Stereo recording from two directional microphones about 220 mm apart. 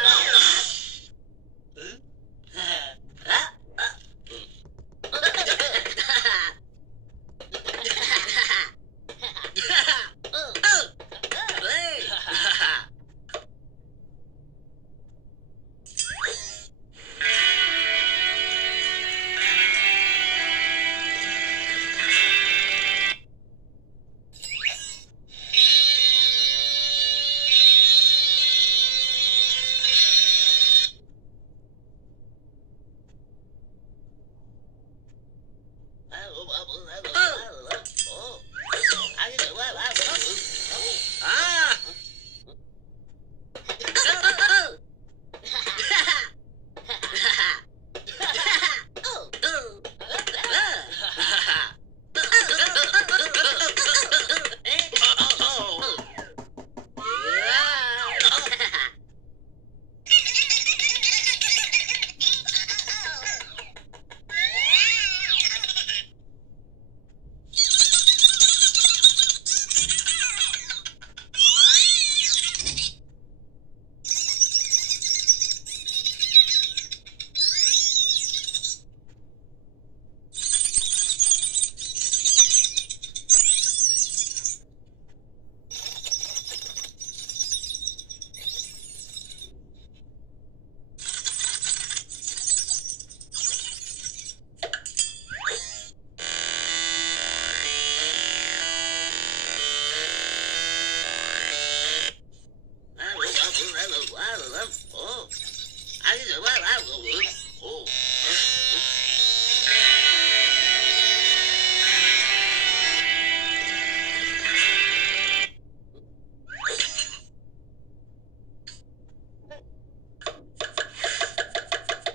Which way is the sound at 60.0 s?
5° left (ahead or behind).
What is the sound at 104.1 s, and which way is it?
Shatter, 5° right (ahead or behind).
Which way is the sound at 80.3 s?
5° right (ahead or behind).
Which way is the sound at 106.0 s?
10° right (ahead or behind).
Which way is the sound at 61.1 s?
5° left (ahead or behind).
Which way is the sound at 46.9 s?
5° right (ahead or behind).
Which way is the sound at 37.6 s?
5° right (ahead or behind).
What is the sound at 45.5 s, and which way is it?
Laughter, 5° right (ahead or behind).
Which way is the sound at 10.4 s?
5° right (ahead or behind).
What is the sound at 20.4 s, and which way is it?
Music, 5° right (ahead or behind).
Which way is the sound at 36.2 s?
10° left (ahead or behind).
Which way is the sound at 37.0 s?
5° right (ahead or behind).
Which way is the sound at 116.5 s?
5° right (ahead or behind).